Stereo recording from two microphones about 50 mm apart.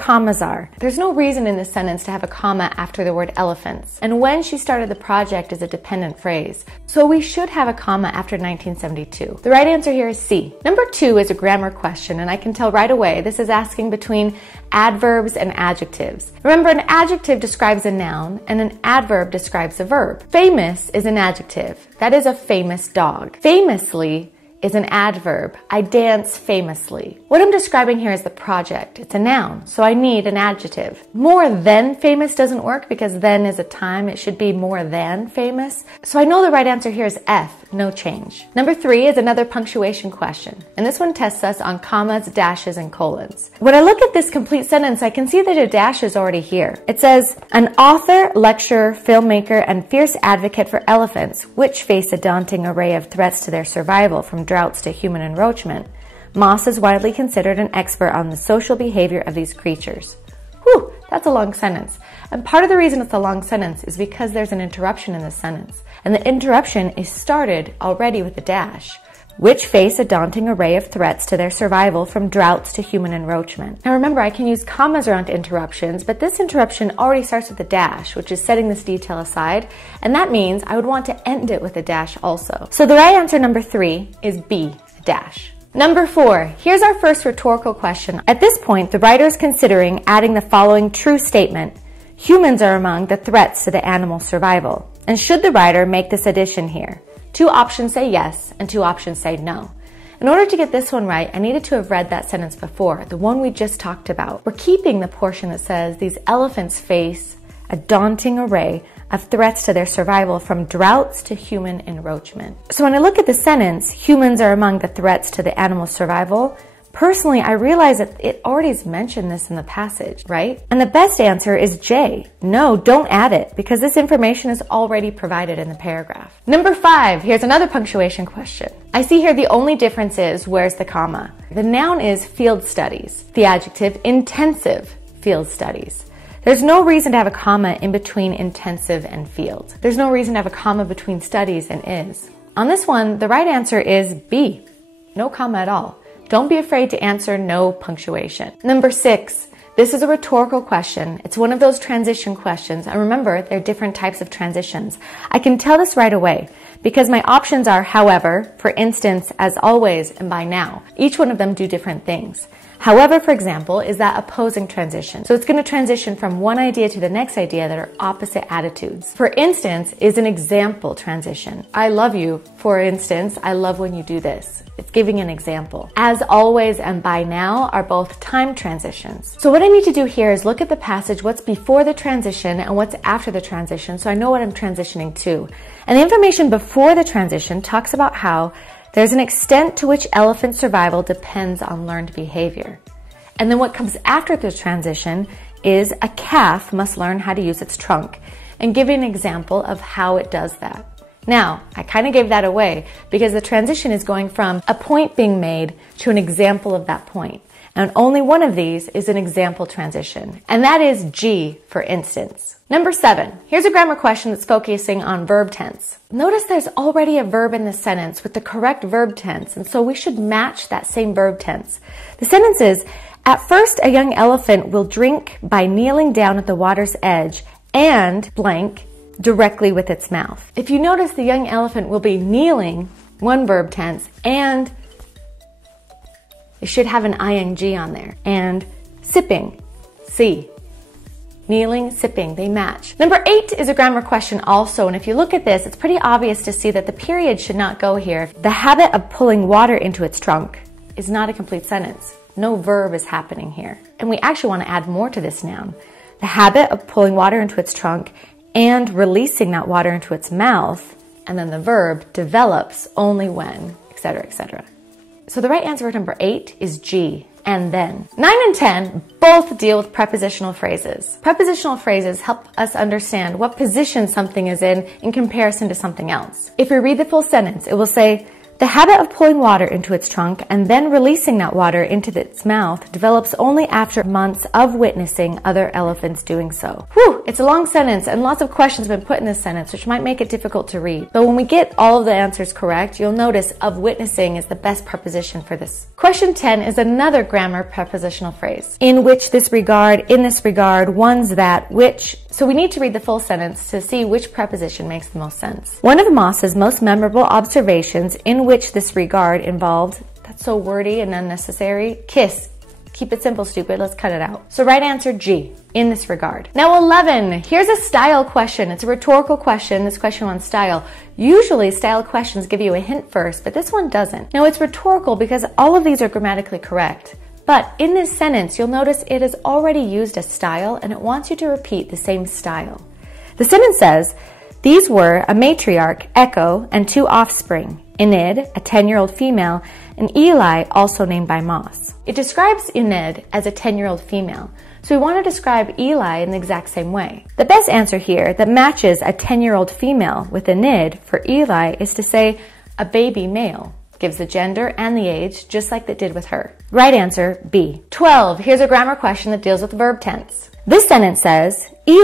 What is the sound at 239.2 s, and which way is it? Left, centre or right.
Speech, centre.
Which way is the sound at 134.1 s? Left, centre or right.
Centre.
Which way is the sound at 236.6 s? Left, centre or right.
Right.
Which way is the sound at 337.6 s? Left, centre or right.
Right.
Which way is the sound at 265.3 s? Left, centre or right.
Right.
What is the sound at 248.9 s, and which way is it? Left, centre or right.
A woman's voice, right.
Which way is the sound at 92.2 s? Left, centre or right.
Right.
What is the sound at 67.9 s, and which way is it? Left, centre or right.
A woman's voice, right.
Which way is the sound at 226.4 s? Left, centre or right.
Right.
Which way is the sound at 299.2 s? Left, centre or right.
Right.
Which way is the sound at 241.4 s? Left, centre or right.
Right.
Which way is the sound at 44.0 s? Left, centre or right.
Right.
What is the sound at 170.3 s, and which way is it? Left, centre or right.
A woman's voice, right.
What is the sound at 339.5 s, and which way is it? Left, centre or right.
A woman's voice, right.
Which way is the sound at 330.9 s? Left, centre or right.
Right.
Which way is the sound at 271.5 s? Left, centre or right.
Right.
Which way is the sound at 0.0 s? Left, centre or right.
Right.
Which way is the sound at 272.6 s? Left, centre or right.
Right.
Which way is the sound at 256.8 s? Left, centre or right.
Right.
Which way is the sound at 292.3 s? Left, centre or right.
Right.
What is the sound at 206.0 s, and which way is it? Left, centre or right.
A woman's voice, right.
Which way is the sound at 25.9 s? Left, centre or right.
Right.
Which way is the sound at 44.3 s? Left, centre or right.
Right.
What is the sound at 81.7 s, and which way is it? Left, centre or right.
A woman's voice, right.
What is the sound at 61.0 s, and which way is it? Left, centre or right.
A woman's voice, right.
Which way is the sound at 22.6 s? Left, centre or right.
Right.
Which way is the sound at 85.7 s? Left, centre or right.
Right.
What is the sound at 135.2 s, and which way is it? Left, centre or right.
Speech, right.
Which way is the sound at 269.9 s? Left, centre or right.
Right.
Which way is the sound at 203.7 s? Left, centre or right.
Right.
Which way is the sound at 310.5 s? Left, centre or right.
Right.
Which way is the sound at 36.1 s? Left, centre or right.
Right.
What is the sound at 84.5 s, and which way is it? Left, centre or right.
A woman's voice, right.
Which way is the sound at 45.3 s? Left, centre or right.
Right.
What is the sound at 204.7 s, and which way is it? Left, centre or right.
Speech, centre.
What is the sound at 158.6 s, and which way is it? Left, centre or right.
A woman's voice, right.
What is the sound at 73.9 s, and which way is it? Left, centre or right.
A woman's voice, right.